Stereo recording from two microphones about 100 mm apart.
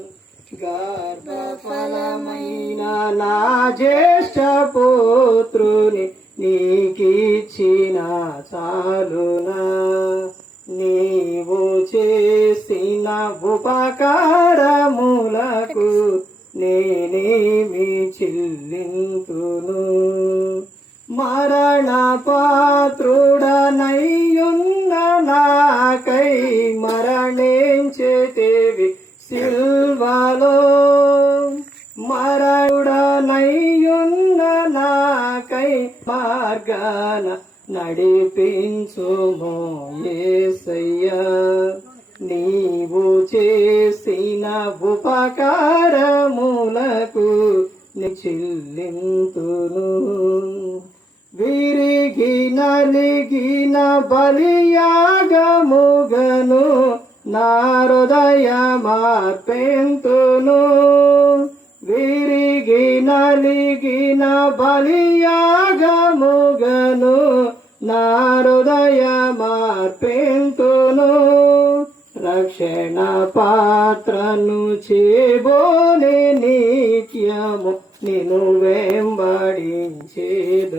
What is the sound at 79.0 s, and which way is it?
Mantra, 35° left (ahead or behind).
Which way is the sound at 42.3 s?
30° left (ahead or behind).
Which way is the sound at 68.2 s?
35° left (ahead or behind).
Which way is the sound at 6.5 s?
25° left (ahead or behind).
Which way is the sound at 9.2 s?
25° left (ahead or behind).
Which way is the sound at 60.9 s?
25° left (ahead or behind).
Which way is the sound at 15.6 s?
10° left (ahead or behind).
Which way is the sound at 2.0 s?
Centre (ahead or behind).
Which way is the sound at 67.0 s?
40° left (ahead or behind).